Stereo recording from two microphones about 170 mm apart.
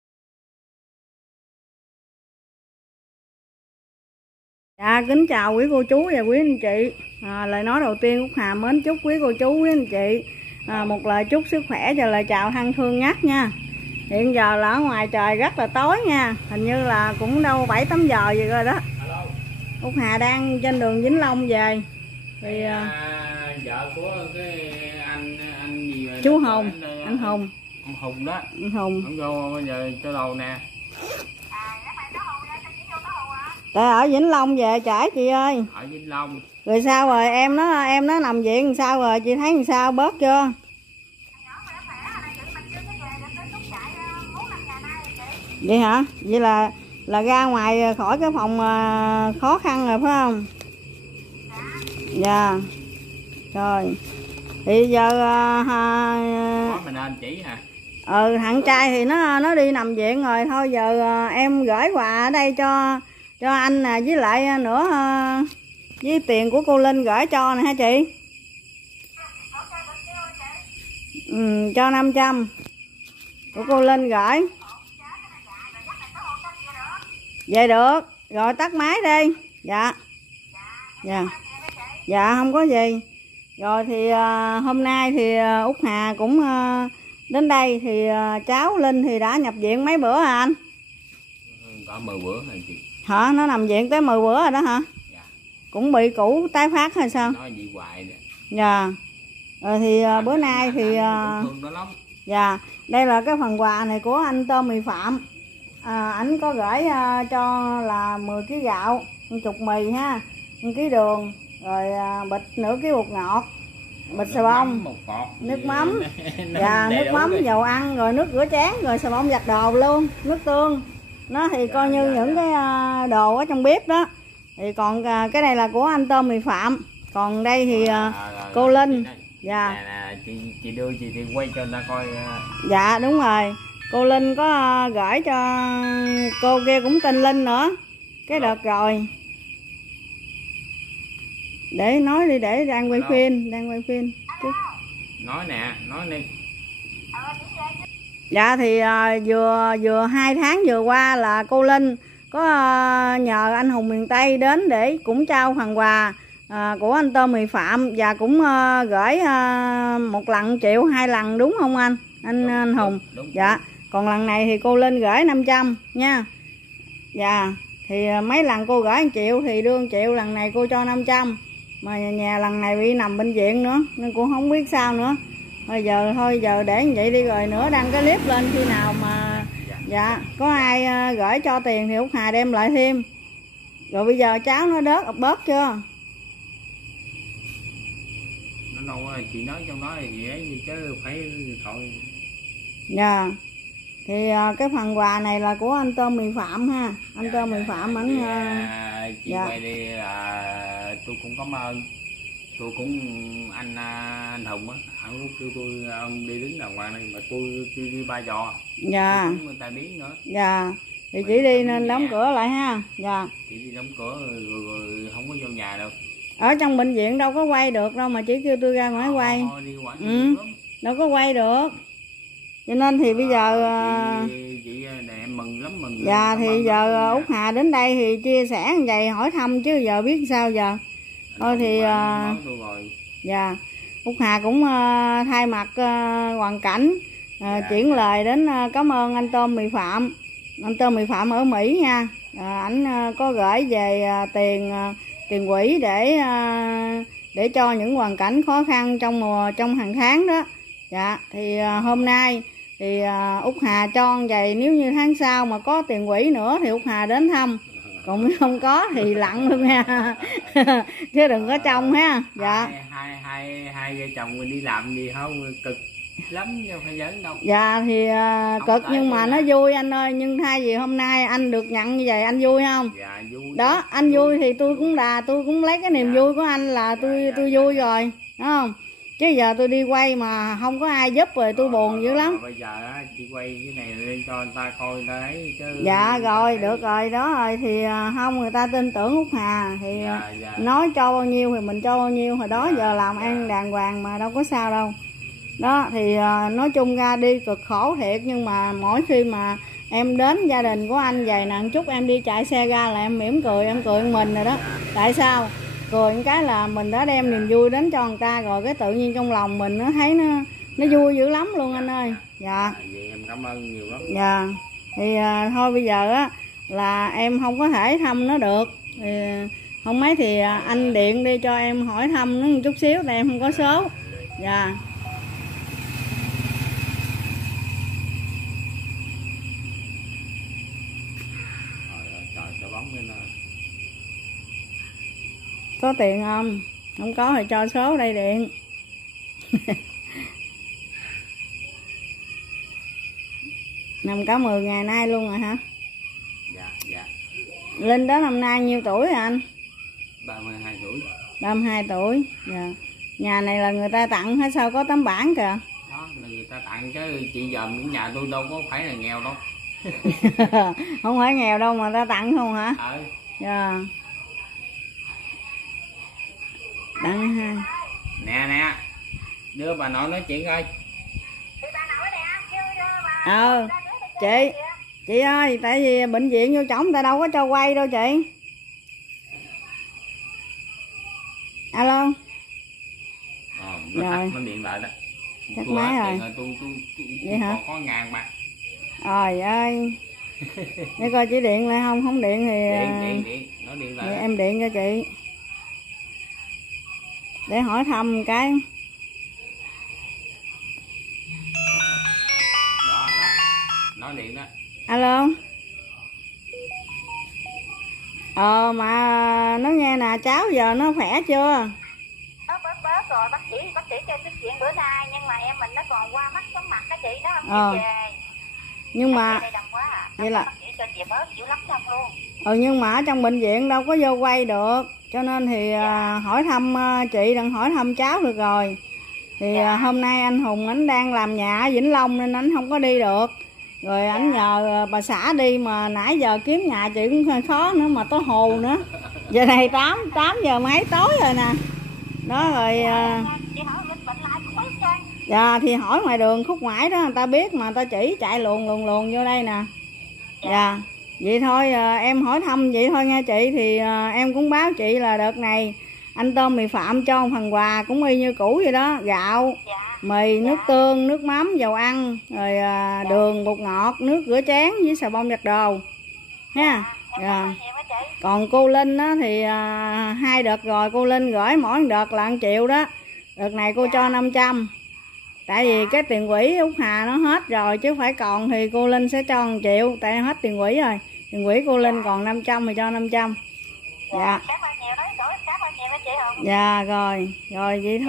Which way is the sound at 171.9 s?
10° left (ahead or behind).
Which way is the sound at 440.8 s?
25° left (ahead or behind).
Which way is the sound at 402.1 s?
30° left (ahead or behind).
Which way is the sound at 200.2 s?
10° left (ahead or behind).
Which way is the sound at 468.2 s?
30° left (ahead or behind).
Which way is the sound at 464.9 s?
30° left (ahead or behind).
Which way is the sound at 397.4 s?
15° left (ahead or behind).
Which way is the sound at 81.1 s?
Centre (ahead or behind).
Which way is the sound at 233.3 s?
10° left (ahead or behind).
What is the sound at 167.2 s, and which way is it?
Speech, 15° left (ahead or behind).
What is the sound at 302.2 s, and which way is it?
Speech, 30° left (ahead or behind).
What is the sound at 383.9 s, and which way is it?
Speech, 30° left (ahead or behind).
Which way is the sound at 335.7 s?
20° left (ahead or behind).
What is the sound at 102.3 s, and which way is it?
Speech, centre (ahead or behind).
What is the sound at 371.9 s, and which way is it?
Music, 60° left (ahead or behind).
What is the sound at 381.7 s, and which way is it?
Cricket, 25° left (ahead or behind).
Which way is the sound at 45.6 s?
5° right (ahead or behind).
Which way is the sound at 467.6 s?
40° left (ahead or behind).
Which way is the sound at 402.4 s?
50° left (ahead or behind).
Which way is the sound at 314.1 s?
15° left (ahead or behind).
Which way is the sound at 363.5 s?
30° left (ahead or behind).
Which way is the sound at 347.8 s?
20° left (ahead or behind).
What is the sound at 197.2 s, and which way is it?
Speech, 40° left (ahead or behind).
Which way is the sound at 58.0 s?
10° left (ahead or behind).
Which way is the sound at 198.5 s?
40° left (ahead or behind).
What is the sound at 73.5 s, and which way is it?
Speech, 5° left (ahead or behind).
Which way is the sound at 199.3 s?
25° left (ahead or behind).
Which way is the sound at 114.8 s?
30° left (ahead or behind).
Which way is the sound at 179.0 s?
35° left (ahead or behind).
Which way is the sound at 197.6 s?
20° left (ahead or behind).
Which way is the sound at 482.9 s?
15° left (ahead or behind).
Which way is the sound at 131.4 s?
5° left (ahead or behind).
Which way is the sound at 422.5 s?
20° left (ahead or behind).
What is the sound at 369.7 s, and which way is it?
Speech, 45° left (ahead or behind).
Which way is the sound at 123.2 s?
10° left (ahead or behind).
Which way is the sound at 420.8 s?
55° left (ahead or behind).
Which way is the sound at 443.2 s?
40° left (ahead or behind).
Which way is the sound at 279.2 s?
25° left (ahead or behind).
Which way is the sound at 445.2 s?
25° left (ahead or behind).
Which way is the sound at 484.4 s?
40° left (ahead or behind).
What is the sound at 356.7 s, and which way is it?
Speech, 20° left (ahead or behind).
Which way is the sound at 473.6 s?
25° left (ahead or behind).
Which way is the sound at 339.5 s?
30° left (ahead or behind).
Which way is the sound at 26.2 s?
30° left (ahead or behind).